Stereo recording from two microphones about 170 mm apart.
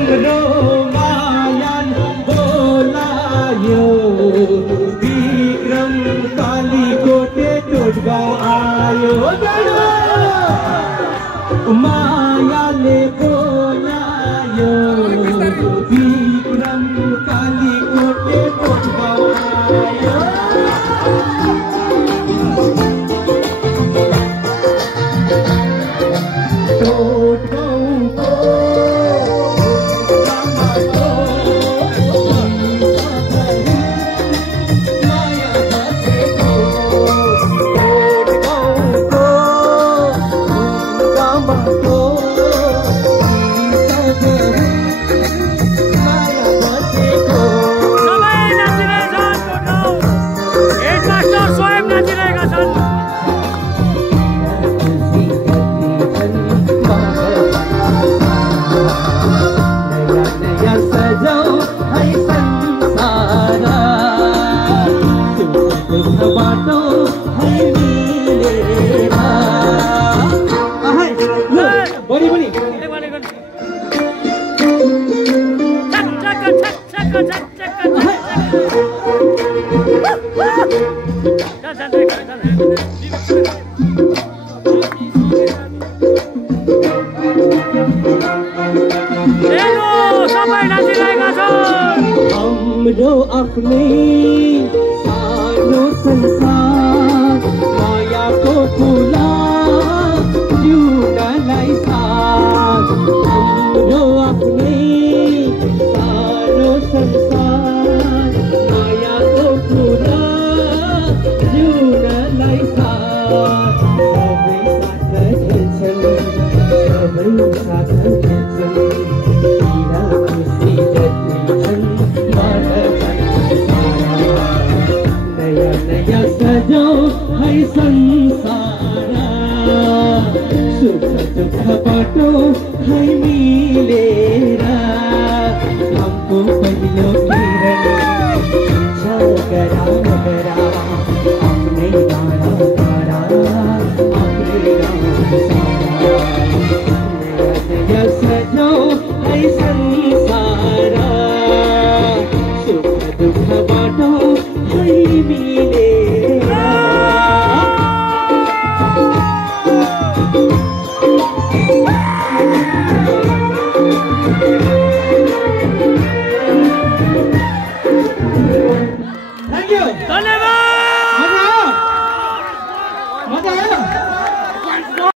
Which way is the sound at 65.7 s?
40° right (ahead or behind).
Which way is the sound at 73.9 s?
10° left (ahead or behind).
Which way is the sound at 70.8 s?
15° right (ahead or behind).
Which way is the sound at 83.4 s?
5° right (ahead or behind).